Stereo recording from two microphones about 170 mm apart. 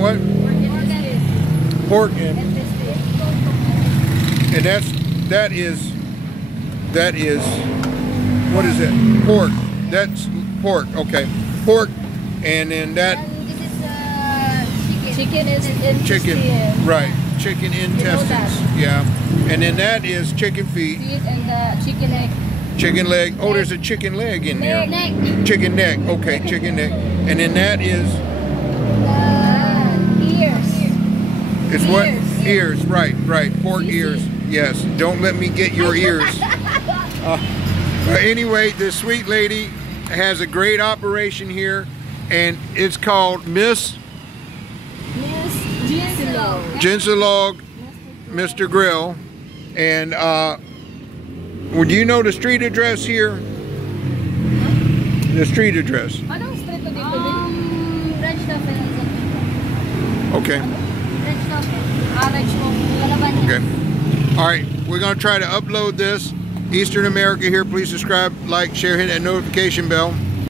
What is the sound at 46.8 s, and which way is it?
Speech, centre (ahead or behind).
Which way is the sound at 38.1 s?
5° left (ahead or behind).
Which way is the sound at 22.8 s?
5° left (ahead or behind).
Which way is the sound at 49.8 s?
20° left (ahead or behind).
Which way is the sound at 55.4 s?
10° right (ahead or behind).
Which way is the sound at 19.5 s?
5° left (ahead or behind).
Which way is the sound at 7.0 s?
5° right (ahead or behind).